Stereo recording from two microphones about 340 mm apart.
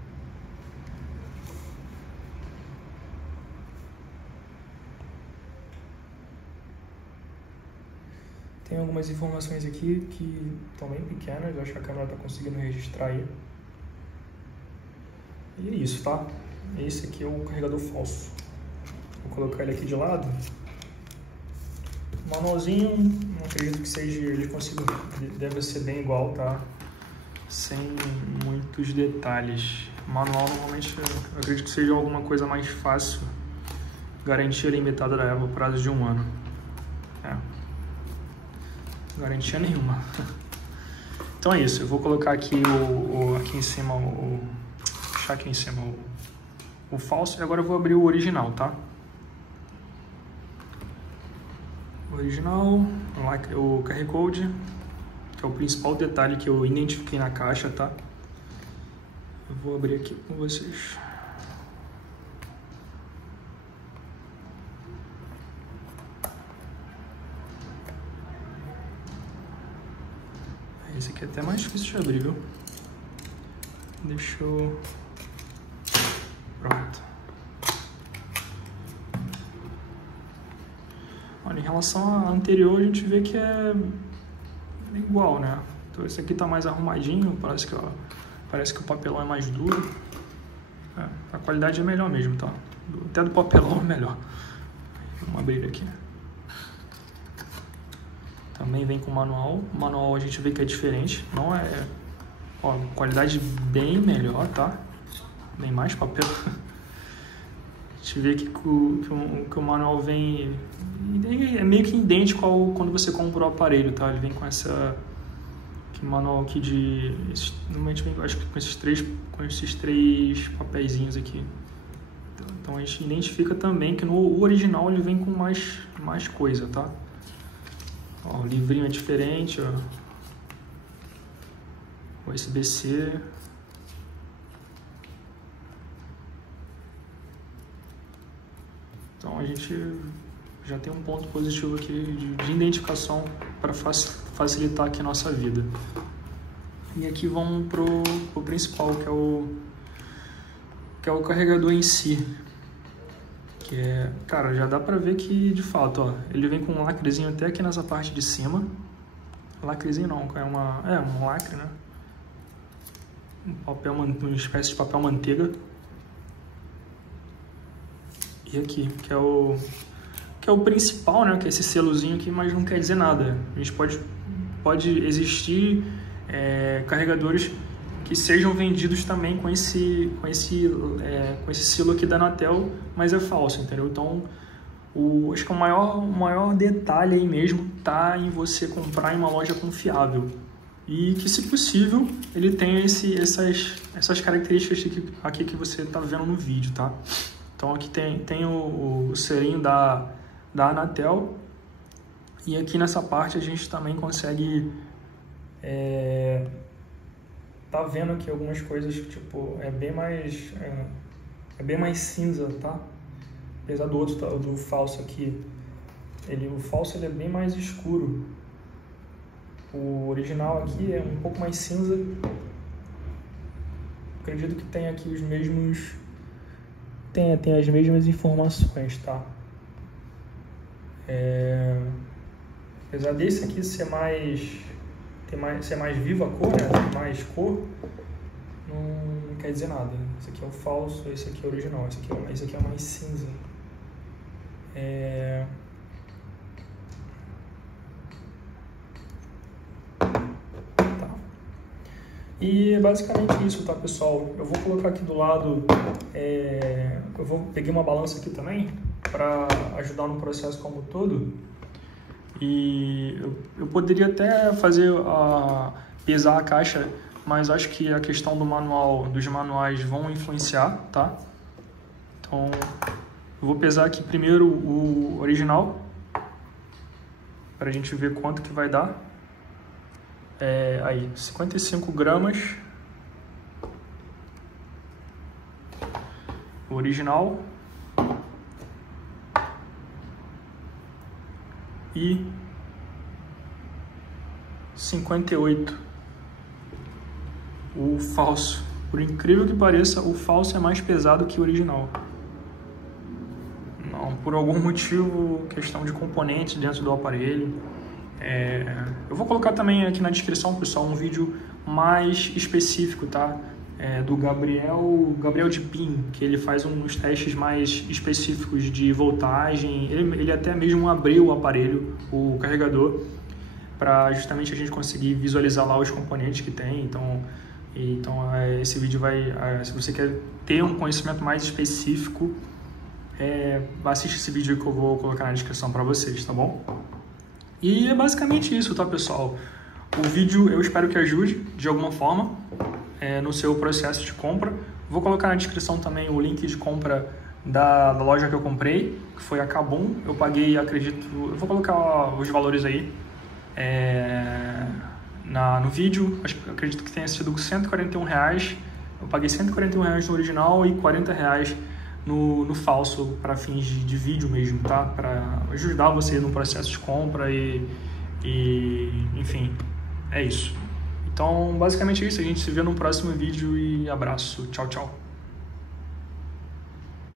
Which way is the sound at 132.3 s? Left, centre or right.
Centre.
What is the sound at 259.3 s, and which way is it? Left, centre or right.
Speech, centre.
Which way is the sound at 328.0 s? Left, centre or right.
Centre.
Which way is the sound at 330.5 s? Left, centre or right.
Centre.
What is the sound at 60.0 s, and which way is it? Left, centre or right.
Speech, centre.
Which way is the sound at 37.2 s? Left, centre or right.
Centre.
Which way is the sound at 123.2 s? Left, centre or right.
Centre.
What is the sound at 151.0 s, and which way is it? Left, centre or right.
Speech, centre.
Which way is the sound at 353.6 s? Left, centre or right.
Centre.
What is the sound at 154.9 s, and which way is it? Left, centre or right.
Speech, centre.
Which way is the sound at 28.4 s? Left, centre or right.
Centre.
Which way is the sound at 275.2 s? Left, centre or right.
Centre.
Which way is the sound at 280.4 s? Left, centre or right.
Centre.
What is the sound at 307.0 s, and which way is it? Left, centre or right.
A man's voice, centre.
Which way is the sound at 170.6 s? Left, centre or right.
Centre.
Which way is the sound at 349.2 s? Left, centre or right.
Centre.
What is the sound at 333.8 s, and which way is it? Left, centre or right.
A man's voice, centre.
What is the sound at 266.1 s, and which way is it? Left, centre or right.
A man's voice, centre.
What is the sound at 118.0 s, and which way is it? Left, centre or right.
Speech, centre.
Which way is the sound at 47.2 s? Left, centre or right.
Centre.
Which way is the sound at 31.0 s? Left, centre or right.
Centre.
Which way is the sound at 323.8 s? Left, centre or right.
Centre.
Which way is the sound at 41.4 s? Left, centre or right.
Centre.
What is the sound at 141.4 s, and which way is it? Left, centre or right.
Speech, centre.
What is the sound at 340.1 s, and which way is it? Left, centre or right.
A man's voice, centre.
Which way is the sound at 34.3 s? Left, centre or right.
Centre.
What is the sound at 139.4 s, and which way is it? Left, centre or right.
Speech, centre.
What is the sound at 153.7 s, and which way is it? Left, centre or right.
Speech, right.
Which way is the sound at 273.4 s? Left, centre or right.
Right.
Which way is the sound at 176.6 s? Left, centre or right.
Centre.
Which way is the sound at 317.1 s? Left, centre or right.
Centre.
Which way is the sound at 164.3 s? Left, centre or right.
Centre.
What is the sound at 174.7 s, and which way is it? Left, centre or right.
A woman's voice, centre.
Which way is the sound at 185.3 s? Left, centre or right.
Centre.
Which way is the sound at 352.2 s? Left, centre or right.
Centre.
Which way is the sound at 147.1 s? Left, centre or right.
Centre.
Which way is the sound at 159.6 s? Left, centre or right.
Centre.